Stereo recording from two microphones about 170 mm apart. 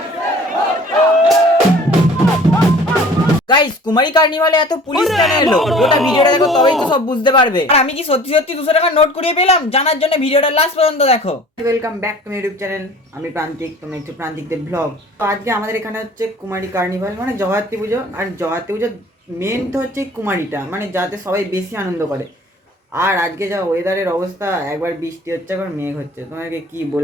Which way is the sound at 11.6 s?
15° right (ahead or behind).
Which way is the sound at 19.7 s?
15° right (ahead or behind).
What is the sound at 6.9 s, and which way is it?
A woman's voice, 25° left (ahead or behind).